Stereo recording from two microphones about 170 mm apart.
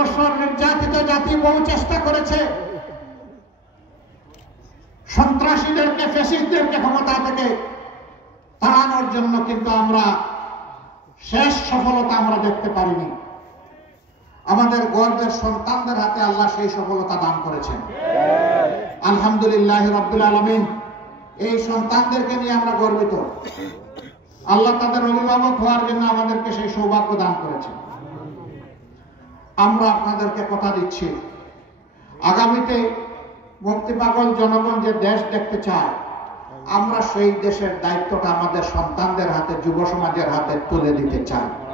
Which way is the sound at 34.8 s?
55° left (ahead or behind).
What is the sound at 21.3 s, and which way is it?
A man's voice, 15° left (ahead or behind).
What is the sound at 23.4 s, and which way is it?
Speech, 85° left.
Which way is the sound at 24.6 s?
15° left (ahead or behind).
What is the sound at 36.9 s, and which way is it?
A man's voice, 20° left (ahead or behind).